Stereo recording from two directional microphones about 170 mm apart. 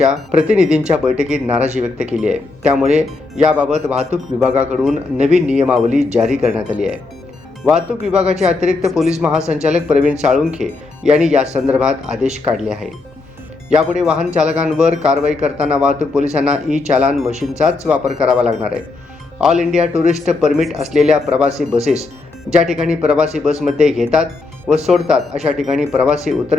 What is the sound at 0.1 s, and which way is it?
Speech, 5° right (ahead or behind).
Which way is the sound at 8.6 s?
Centre (ahead or behind).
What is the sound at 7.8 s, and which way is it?
Speech, 40° right (ahead or behind).